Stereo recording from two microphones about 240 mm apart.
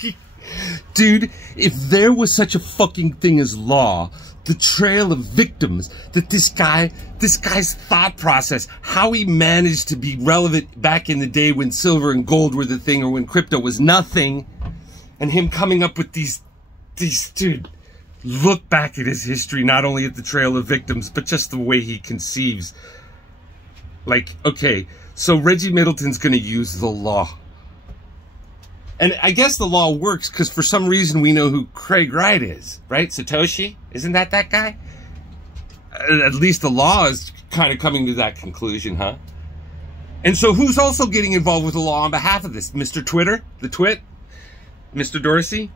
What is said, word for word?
Dude, if there was such a fucking thing as law, the trail of victims, that this guy, this guy's thought process, how he managed to be relevant back in the day when silver and gold were the thing or when crypto was nothing, and him coming up with these, these, dude, look back at his history, not only at the trail of victims, but just the way he conceives. Like, okay, so Reggie Middleton's gonna use the law. And I guess the law works because for some reason we know who Craig Wright is, right? Satoshi? Isn't that that guy? At least the law is kind of coming to that conclusion, huh? And so who's also getting involved with the law on behalf of this? Mister Twitter? The Twit? Mister Dorsey?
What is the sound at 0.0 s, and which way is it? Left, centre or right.
Speech, centre.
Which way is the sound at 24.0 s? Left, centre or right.
Centre.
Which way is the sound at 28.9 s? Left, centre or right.
Centre.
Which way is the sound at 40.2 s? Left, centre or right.
Centre.